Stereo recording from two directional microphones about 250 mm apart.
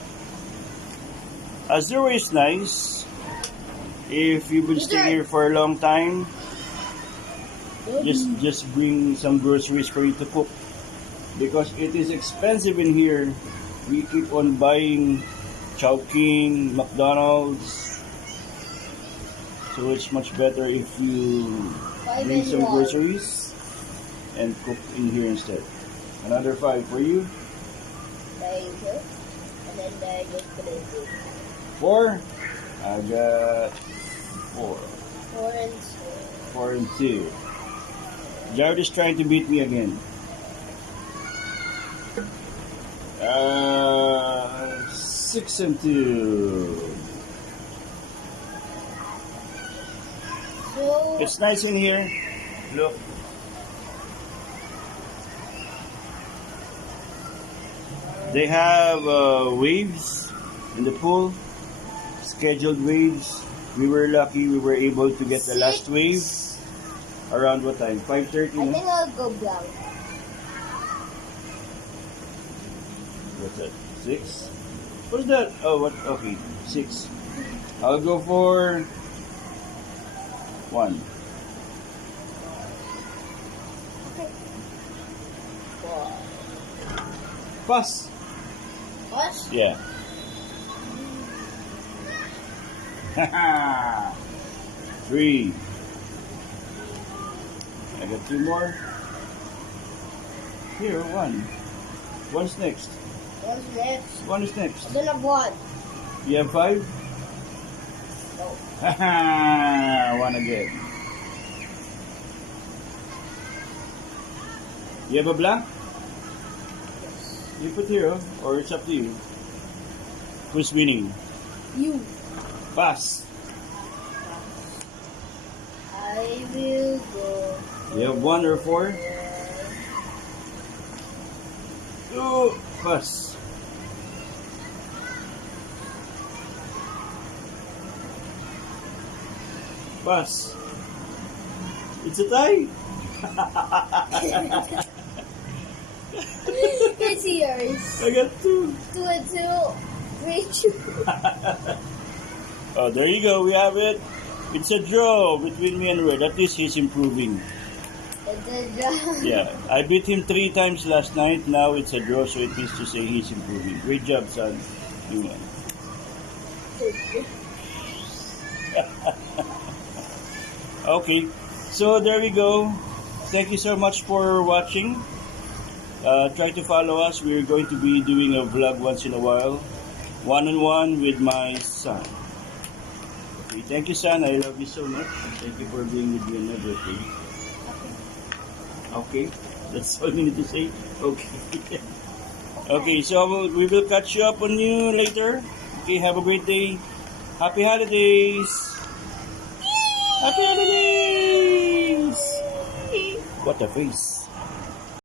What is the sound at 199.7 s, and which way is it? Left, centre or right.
Cat, centre.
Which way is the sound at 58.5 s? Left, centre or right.
Centre.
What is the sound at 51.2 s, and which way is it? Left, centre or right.
Speech, centre.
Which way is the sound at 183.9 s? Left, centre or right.
Left.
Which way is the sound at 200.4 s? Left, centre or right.
Left.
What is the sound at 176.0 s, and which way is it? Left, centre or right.
Speech, left.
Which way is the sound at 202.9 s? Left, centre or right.
Centre.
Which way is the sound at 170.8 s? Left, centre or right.
Left.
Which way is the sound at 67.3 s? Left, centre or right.
Centre.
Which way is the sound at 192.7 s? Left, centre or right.
Left.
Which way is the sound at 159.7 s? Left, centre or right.
Left.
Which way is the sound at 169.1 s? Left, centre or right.
Left.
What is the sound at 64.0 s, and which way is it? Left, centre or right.
Speech, centre.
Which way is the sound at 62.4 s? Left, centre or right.
Centre.